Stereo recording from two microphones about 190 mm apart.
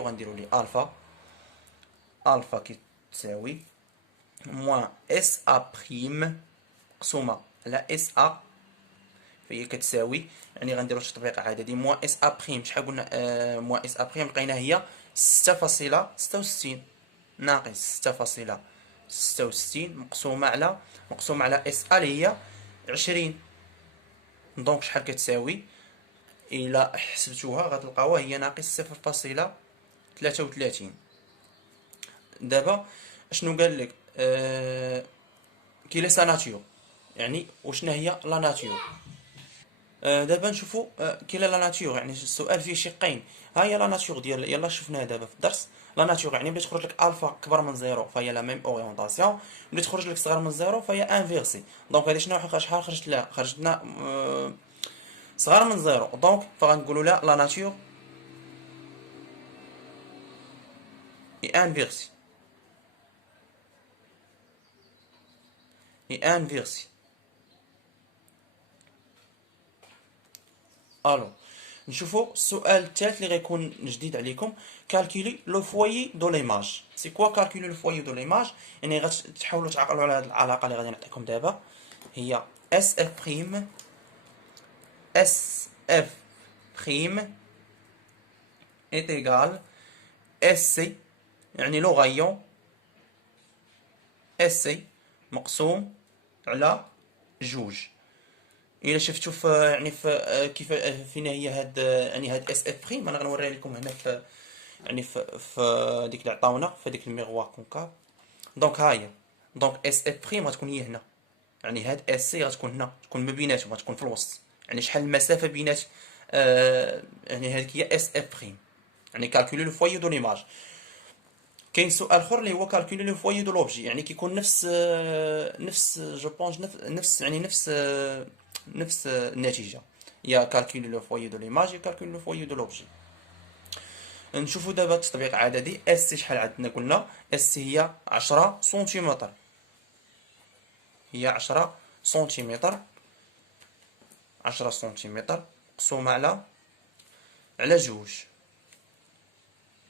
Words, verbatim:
غنديروا لي الفا الفا كتساوي موان اس ا بريم مقسومه على اس ا، فهي كتساوي يعني غنديروا شي تطبيق عددي موان اس ا بريم. شحال قلنا آه موان اس ا بريم لقينا هي ستة فاصلة ستة وستين ناقص ستة فاصلة ستة وستين مقسومه على مقسومه على اس ا اللي هي عشرين. دونك شحال كتساوي الا حسبتوها غتلقاوها هي ناقص صفر فاصلة ثلاثة وثلاثين. دابا اشنو قال لك آه كي لي سا ناتيور يعني وشنا هي لا ناتيور. آه دابا نشوفوا آه كي لا ناتيور يعني السؤال فيه شقين. ها هي لا ناتيور ديال يلا شفناها دابا في الدرس. لا ناتيور يعني بلا تخرج لك الفا كبر من زيرو فهي لا ميم اورينتاسيون، بلا تخرج لك صغر من زيرو فهي انفيرسي. دونك هذه شنو شحال خرجت لها؟ خرجت لنا آه صغر من زيرو. دونك فغنقولوا لا لا ناتيور اي انفيرسي اي انفيرسي. الو نشوفوا السؤال الثالث اللي غيكون جديد عليكم. كالكولي لو فويي دو ليماج. سي كوا كالكولي لو فويي دو ليماج؟ يعني غتحاولوا تعقلوا على هذه العلاقه اللي غادي نعطيكم دابا، هي اس اف بريم اس اف بريم est égal اس سي يعني لو غايون اس سي مقسوم على جوج. الا شفتوا في يعني في كيف فينا هي هاد يعني هاد اس اف بريم انا غنوريها لكم هنا في يعني في في ديك اللي عطاونا في ديك الميغوار كونكاف. دونك ها هي دونك اس اف بريم غتكون هي هنا، يعني هاد اس سي غتكون هنا، تكون ما بيناتهم، غتكون في الوسط. يعني شحال المسافه بينات آه يعني هذيك هي اس اف بريم، يعني كالكولي لو فويي دو ليماج. كاين سؤال اخر اللي هو كالكولي لو فويي دو لوبجي، يعني كيكون نفس آه نفس جو بونس نفس يعني نفس آه نفس آه النتيجه، يا كالكولي لو فويي دو ليماج يا كالكولي لو فويي دو لوبجي. نشوفوا دابا التطبيق عددي. اس سي شحال عندنا؟ قلنا اس سي هي عشرة سنتيمتر، هي عشرة سنتيمتر، عشرة سنتيمتر مقسومة على على جوج.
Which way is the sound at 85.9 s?
60° right (ahead or behind).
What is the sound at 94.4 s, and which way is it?
A man's voice, 60° right (ahead or behind).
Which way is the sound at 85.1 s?
60° right (ahead or behind).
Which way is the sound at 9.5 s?
60° right (ahead or behind).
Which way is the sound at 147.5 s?
55° right (ahead or behind).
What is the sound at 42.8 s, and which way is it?
A man's voice, 45° right (ahead or behind).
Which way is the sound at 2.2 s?
60° right (ahead or behind).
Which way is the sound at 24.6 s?
60° right (ahead or behind).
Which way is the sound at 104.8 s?
40° right (ahead or behind).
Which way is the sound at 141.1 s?
60° right (ahead or behind).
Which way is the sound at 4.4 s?
60° right (ahead or behind).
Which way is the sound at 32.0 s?
45° right (ahead or behind).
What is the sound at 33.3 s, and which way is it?
Speech, 45° right (ahead or behind).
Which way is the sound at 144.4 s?
55° right (ahead or behind).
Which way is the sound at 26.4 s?
50° right (ahead or behind).